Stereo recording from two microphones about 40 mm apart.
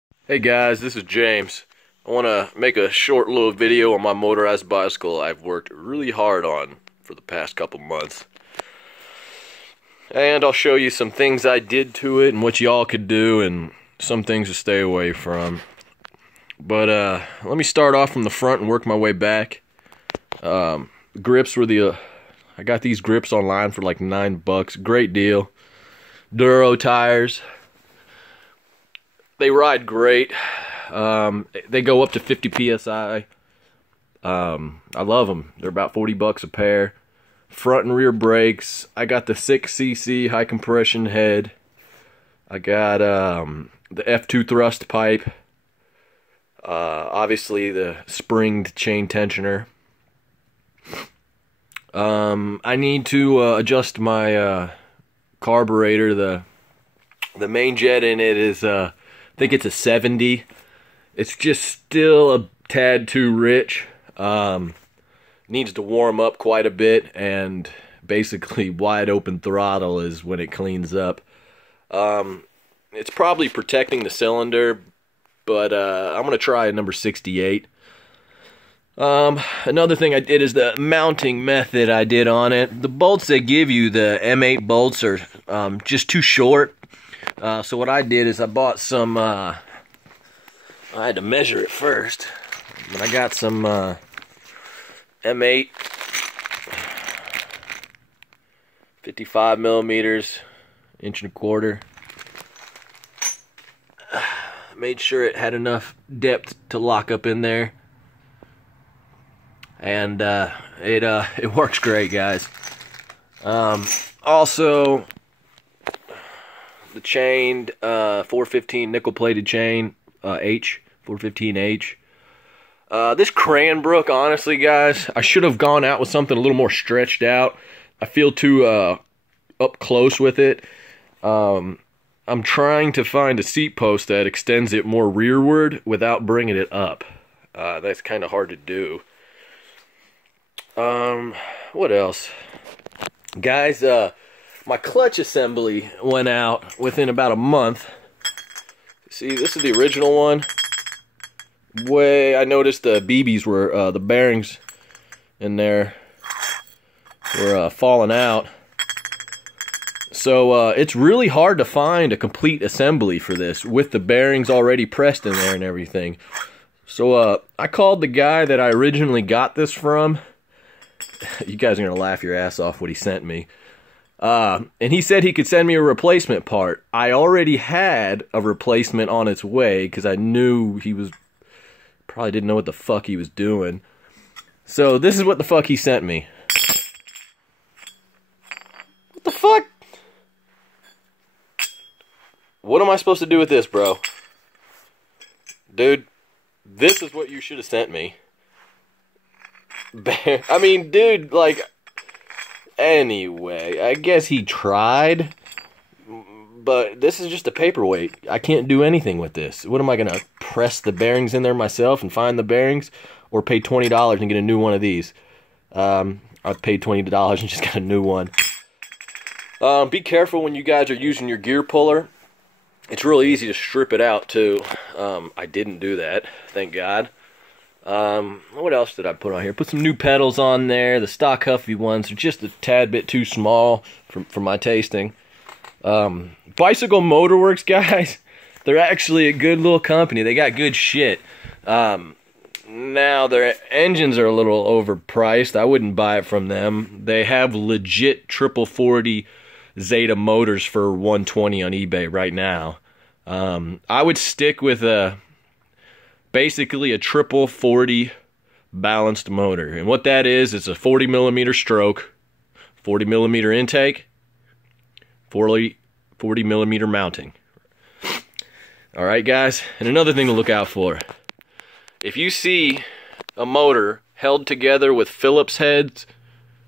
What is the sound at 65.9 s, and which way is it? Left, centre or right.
Speech, centre.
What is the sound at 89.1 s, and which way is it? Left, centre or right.
Speech, left.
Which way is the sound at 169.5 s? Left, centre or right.
Left.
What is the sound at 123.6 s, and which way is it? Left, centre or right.
Speech, right.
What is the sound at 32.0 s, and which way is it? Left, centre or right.
Speech, centre.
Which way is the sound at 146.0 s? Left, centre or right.
Left.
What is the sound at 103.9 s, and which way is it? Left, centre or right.
Gasp, left.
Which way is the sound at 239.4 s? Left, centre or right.
Right.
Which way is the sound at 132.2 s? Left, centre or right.
Right.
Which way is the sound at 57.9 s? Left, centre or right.
Centre.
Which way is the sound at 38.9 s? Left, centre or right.
Centre.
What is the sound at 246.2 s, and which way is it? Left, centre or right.
Speech, centre.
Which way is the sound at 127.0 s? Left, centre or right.
Right.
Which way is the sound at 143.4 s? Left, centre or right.
Left.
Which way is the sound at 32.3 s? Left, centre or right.
Centre.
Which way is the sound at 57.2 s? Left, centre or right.
Right.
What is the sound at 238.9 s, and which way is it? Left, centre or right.
Speech, centre.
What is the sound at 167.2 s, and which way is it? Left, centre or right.
Speech, left.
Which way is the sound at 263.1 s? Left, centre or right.
Centre.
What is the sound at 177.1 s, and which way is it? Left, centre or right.
Speech, left.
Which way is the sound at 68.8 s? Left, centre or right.
Centre.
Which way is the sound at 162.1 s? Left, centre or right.
Left.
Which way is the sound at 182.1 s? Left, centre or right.
Left.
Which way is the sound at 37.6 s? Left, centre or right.
Left.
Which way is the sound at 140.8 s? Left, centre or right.
Centre.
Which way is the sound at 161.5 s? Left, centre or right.
Left.